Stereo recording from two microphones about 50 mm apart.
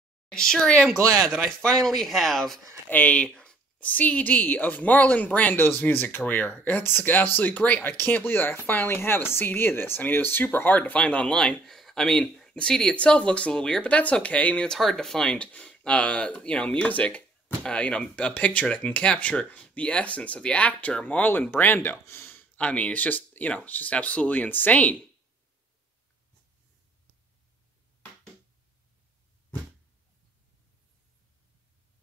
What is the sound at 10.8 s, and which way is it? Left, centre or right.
Speech, left.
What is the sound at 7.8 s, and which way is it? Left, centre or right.
Speech, left.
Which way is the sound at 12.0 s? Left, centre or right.
Centre.